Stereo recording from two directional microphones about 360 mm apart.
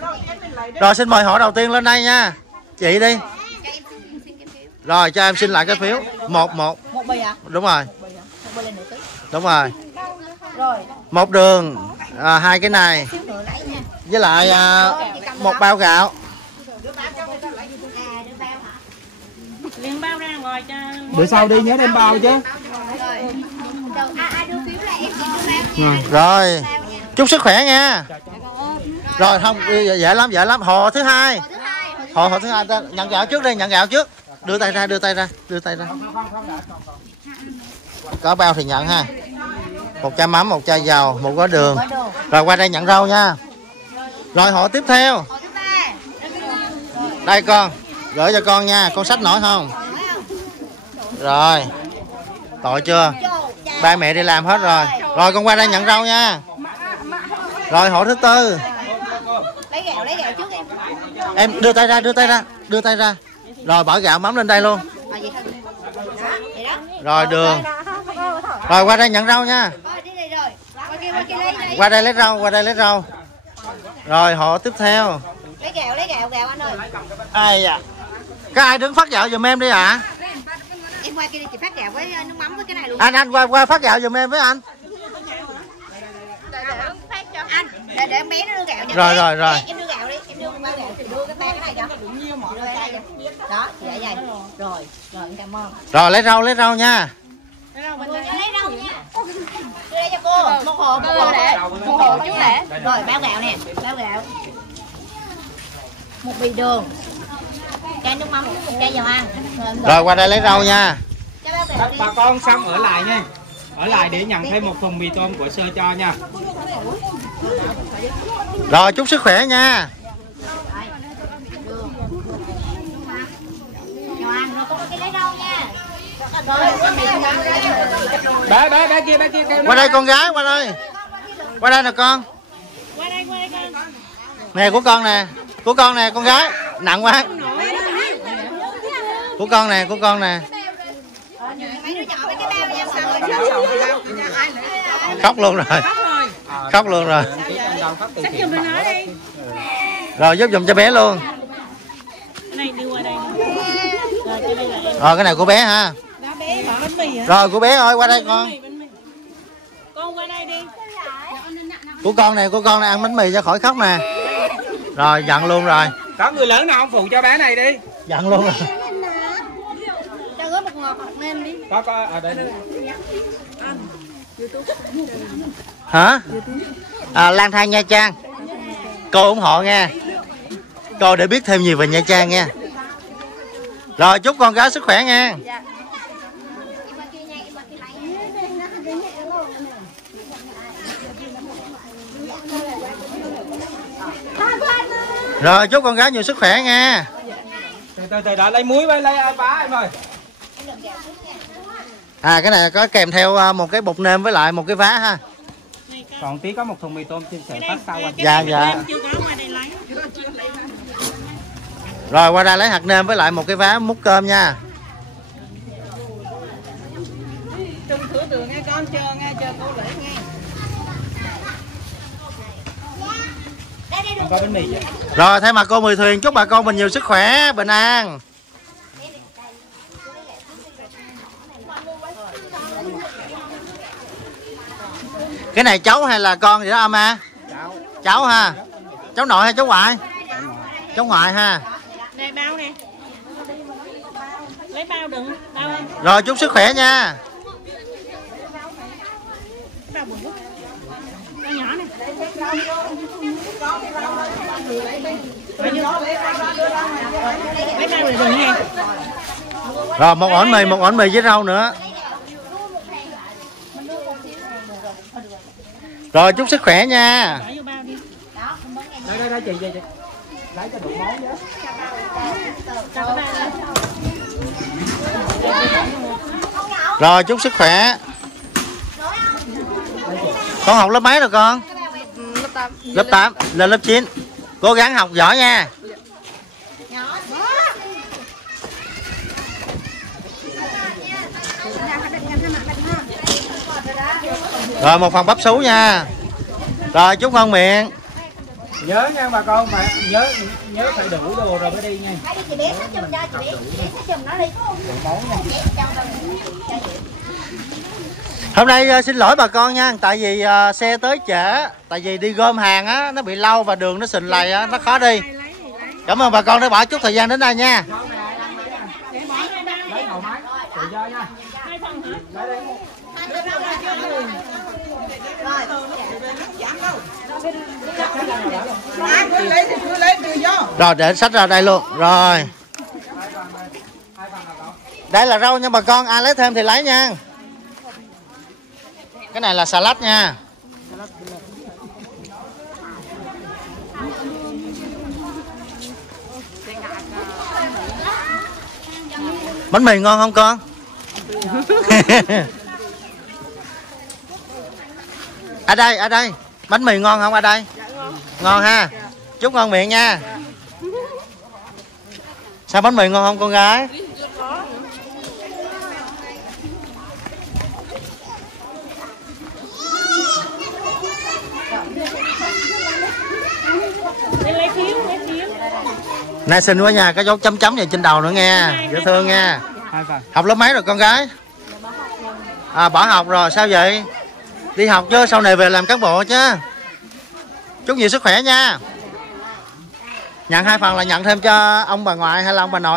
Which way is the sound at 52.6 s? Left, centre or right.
Centre.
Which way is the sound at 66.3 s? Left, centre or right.
Centre.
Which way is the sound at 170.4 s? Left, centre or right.
Centre.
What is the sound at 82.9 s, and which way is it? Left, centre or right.
Speech, centre.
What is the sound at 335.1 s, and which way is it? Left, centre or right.
A man's voice, centre.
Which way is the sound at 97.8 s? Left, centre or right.
Centre.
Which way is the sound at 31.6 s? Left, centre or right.
Right.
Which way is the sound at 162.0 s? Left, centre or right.
Centre.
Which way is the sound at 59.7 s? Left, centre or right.
Centre.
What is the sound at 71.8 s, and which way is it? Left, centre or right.
A man's voice, centre.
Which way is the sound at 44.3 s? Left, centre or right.
Centre.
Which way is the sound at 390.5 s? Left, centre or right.
Centre.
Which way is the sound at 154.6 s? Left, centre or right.
Centre.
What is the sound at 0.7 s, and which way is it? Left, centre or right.
A man's voice, centre.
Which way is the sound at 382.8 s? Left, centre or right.
Centre.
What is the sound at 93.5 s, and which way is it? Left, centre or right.
Speech, centre.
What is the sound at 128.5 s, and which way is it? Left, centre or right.
A man's voice, centre.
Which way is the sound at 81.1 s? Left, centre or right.
Right.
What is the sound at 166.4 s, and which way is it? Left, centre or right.
A woman's voice, centre.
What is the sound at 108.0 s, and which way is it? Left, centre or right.
Speech, centre.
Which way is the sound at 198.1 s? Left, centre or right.
Right.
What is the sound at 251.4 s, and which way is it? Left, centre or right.
Wild animals, right.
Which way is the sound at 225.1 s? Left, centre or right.
Centre.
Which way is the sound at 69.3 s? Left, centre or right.
Centre.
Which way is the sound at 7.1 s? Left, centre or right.
Centre.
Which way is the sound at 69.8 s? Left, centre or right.
Right.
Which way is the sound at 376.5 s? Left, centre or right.
Centre.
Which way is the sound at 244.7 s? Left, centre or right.
Centre.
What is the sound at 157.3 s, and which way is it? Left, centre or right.
A man's voice, centre.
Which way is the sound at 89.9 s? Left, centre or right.
Centre.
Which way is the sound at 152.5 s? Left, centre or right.
Centre.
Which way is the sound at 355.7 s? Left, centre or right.
Centre.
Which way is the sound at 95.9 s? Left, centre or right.
Centre.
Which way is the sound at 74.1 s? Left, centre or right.
Centre.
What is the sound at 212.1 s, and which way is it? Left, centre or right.
A man's voice, centre.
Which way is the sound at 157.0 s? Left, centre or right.
Centre.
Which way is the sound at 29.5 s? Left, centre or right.
Right.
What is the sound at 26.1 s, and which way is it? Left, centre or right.
Speech, centre.